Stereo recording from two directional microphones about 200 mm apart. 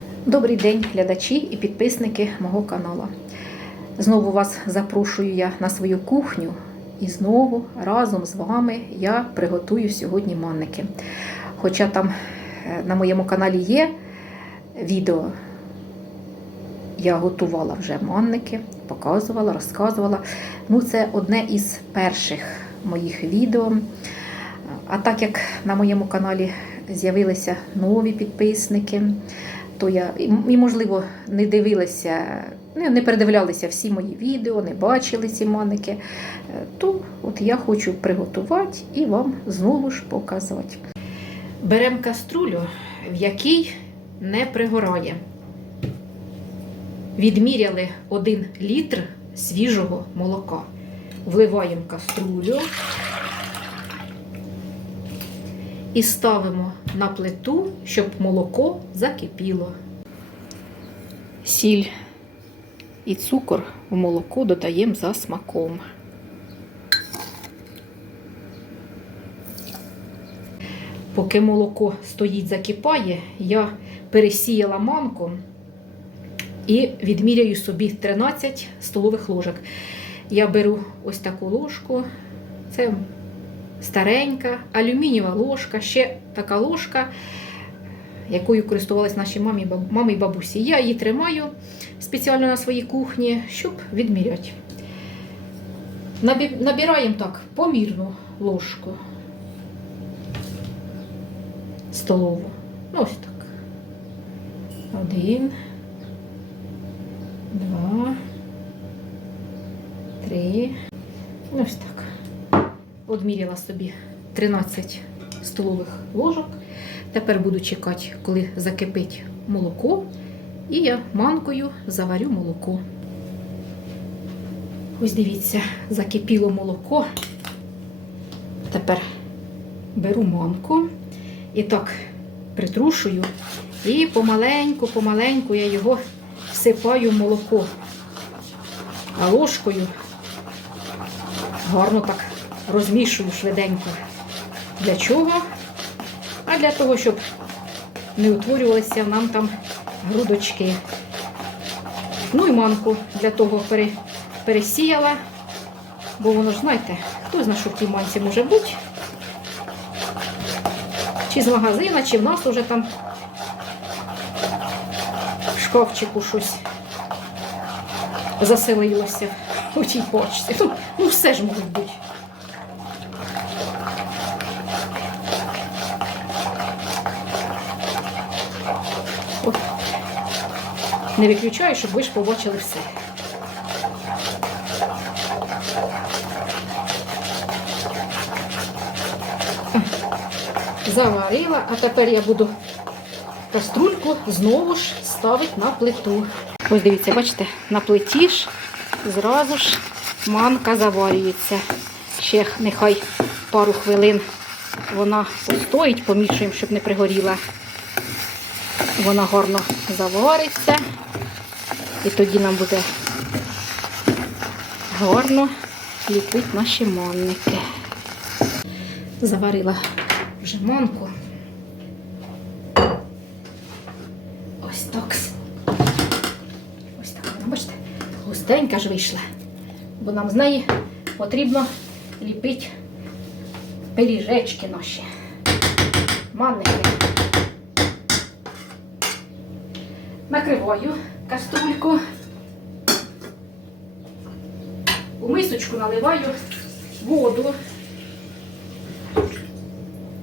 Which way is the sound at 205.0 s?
Centre (ahead or behind).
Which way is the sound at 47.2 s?
40° left (ahead or behind).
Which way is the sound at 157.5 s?
35° left (ahead or behind).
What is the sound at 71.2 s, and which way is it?
Speech, 35° left (ahead or behind).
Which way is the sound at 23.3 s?
15° left (ahead or behind).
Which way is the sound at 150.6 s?
35° left (ahead or behind).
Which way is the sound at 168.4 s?
30° left (ahead or behind).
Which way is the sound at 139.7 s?
40° left (ahead or behind).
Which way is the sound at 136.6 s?
35° left (ahead or behind).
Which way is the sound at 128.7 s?
20° left (ahead or behind).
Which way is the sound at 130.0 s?
30° left (ahead or behind).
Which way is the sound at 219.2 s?
30° left (ahead or behind).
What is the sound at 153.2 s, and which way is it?
Speech, 35° left (ahead or behind).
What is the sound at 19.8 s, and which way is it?
A woman's voice, 10° left (ahead or behind).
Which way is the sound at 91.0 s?
40° left (ahead or behind).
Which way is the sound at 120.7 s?
45° left (ahead or behind).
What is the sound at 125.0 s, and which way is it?
A woman's voice, 30° left (ahead or behind).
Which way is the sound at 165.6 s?
30° left (ahead or behind).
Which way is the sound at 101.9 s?
35° left (ahead or behind).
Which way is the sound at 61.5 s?
5° right (ahead or behind).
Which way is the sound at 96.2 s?
25° left (ahead or behind).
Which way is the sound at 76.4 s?
35° left (ahead or behind).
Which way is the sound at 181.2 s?
35° left (ahead or behind).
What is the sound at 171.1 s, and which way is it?
A woman's voice, 35° left (ahead or behind).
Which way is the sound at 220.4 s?
50° left (ahead or behind).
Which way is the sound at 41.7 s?
35° left (ahead or behind).